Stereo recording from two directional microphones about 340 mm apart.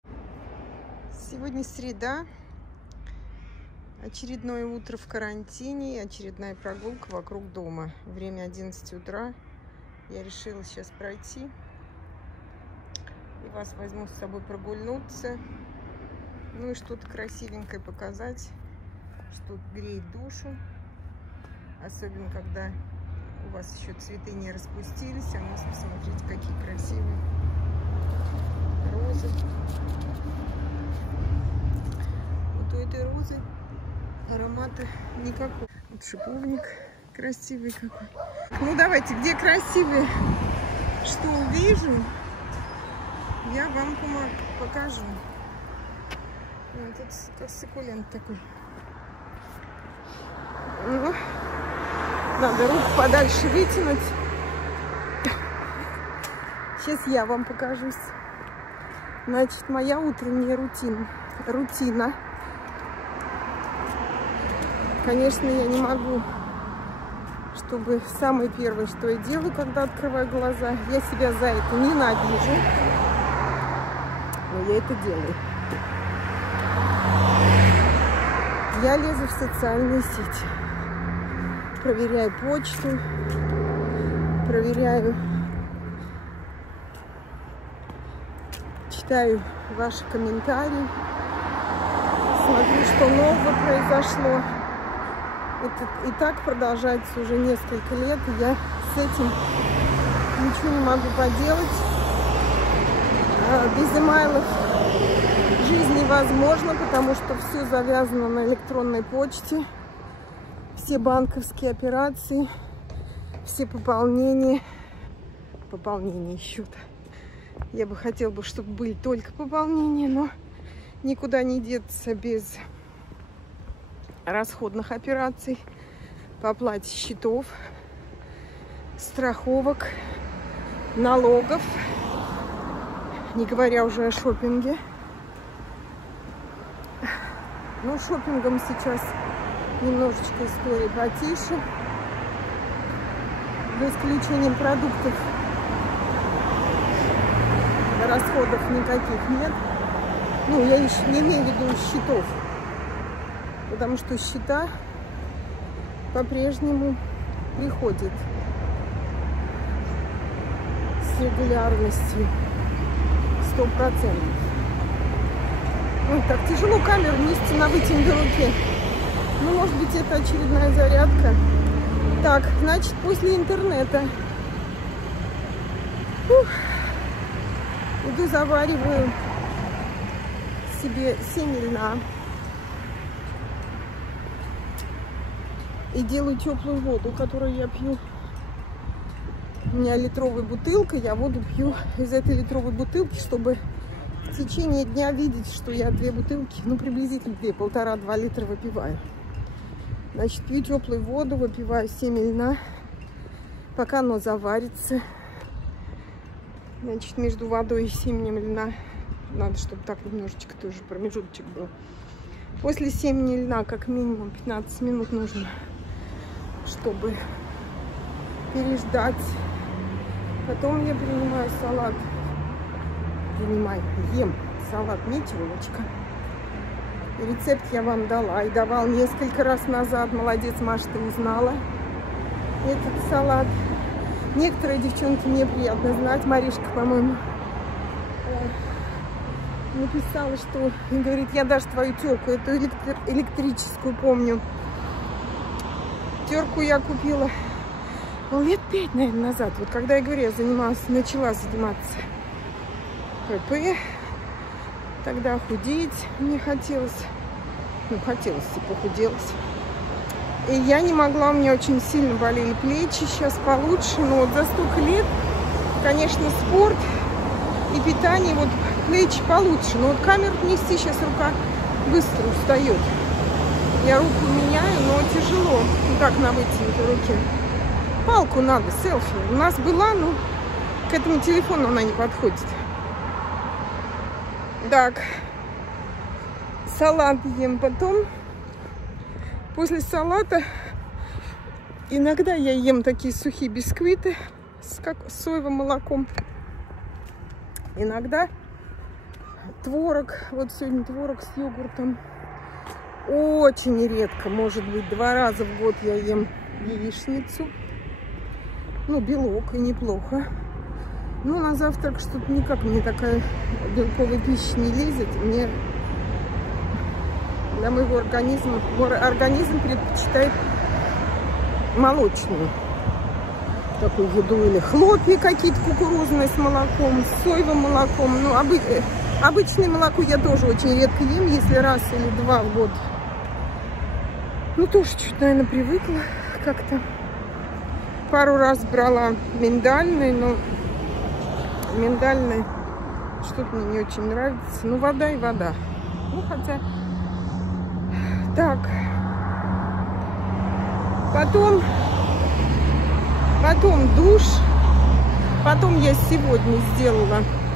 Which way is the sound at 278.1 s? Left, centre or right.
Centre.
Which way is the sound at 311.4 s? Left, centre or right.
Centre.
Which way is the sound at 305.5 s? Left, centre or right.
Right.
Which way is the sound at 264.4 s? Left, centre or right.
Centre.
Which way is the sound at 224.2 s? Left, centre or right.
Centre.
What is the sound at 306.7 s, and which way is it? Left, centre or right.
Speech, centre.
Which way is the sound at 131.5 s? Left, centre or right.
Right.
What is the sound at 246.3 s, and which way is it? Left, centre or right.
Speech, centre.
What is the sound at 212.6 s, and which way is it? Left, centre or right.
A woman's voice, centre.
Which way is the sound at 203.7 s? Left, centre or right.
Centre.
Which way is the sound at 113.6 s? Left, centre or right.
Centre.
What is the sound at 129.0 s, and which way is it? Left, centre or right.
A woman's voice, centre.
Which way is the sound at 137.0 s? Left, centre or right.
Centre.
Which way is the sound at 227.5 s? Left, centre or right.
Centre.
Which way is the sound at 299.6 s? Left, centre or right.
Centre.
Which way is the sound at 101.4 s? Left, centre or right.
Centre.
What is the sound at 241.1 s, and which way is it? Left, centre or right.
Speech, centre.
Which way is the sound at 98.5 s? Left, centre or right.
Centre.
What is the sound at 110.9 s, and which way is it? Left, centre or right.
Speech, centre.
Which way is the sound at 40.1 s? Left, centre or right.
Centre.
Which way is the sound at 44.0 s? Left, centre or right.
Left.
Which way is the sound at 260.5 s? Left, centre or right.
Centre.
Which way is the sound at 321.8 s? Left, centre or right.
Centre.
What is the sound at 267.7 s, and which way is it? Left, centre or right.
Speech, centre.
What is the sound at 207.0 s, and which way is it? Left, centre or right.
A woman's voice, centre.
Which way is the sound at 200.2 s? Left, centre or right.
Centre.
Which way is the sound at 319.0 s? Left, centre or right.
Centre.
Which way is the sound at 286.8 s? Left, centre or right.
Centre.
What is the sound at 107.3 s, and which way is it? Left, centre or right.
Speech, centre.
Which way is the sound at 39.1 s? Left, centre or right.
Right.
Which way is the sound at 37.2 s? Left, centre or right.
Centre.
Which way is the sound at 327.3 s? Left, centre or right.
Centre.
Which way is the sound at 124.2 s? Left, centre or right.
Centre.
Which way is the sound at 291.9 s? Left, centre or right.
Centre.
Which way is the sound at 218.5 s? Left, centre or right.
Centre.